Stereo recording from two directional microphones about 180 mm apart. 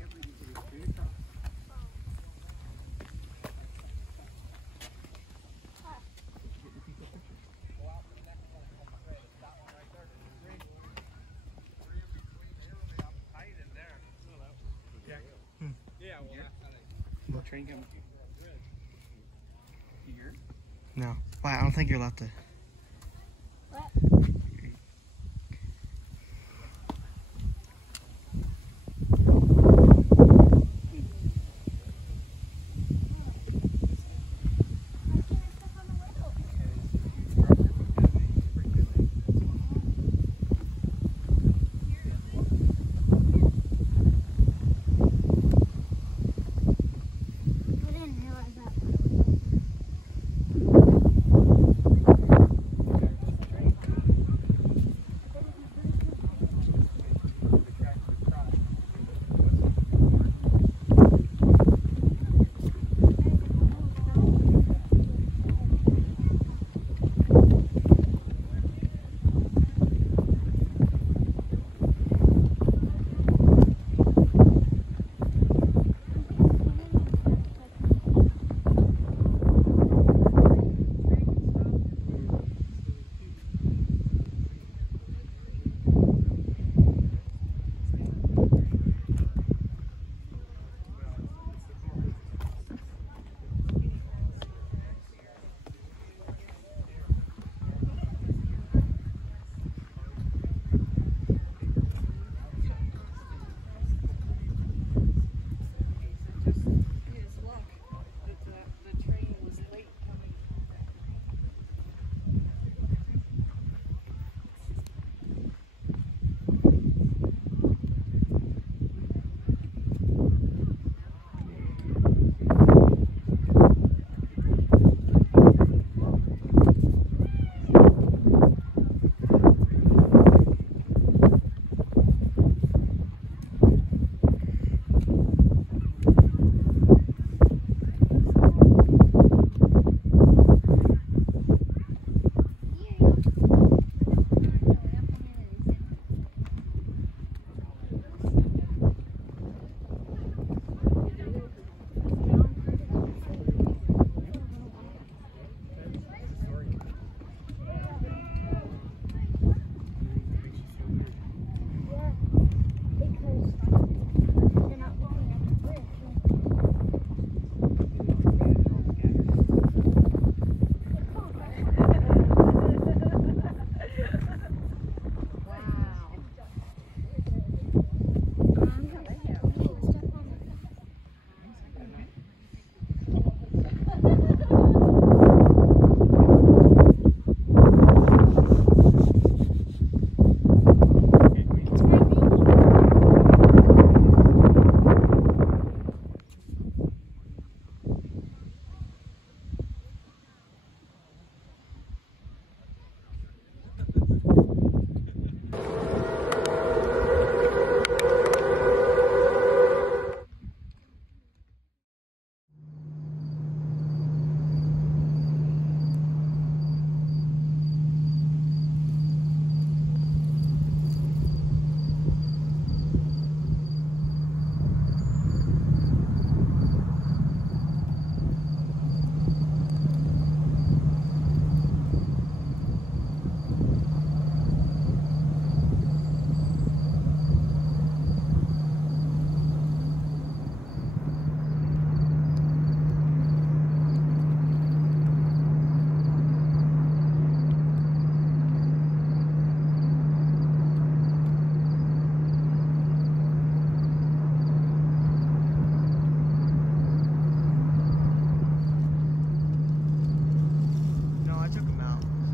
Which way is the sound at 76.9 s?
10° right (ahead or behind).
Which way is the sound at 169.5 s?
Centre (ahead or behind).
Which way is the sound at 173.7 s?
5° left (ahead or behind).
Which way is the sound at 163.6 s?
Centre (ahead or behind).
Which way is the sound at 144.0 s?
Centre (ahead or behind).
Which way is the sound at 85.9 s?
15° left (ahead or behind).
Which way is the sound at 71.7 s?
Centre (ahead or behind).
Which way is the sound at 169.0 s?
15° left (ahead or behind).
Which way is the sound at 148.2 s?
30° left (ahead or behind).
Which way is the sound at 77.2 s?
Centre (ahead or behind).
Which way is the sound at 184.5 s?
5° left (ahead or behind).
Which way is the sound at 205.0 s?
45° left (ahead or behind).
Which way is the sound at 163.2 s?
10° left (ahead or behind).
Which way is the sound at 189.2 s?
Centre (ahead or behind).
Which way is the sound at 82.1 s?
Centre (ahead or behind).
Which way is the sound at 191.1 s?
Centre (ahead or behind).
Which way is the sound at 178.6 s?
15° left (ahead or behind).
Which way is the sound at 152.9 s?
20° left (ahead or behind).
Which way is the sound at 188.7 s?
Centre (ahead or behind).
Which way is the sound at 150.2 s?
Centre (ahead or behind).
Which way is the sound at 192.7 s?
Centre (ahead or behind).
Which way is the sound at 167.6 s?
Centre (ahead or behind).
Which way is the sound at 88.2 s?
5° left (ahead or behind).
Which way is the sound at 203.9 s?
35° left (ahead or behind).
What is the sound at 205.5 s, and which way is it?
Civil defense siren, 10° right (ahead or behind).